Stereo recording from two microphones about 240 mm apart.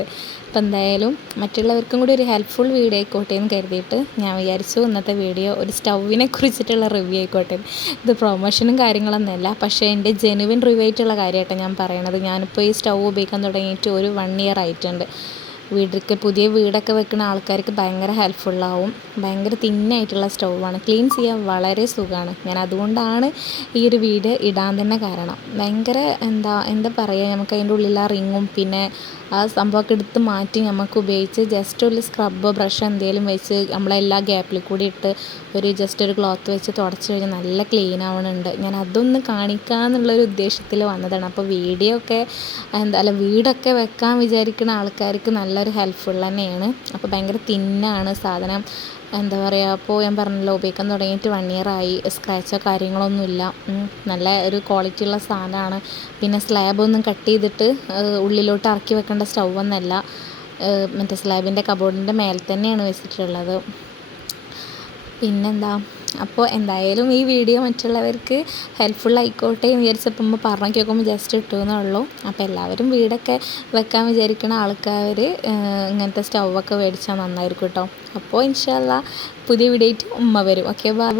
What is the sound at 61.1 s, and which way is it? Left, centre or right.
Speech, centre.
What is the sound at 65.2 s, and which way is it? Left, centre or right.
A woman's voice, centre.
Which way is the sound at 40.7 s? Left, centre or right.
Centre.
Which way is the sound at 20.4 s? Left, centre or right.
Centre.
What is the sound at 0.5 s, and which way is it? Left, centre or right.
Speech, centre.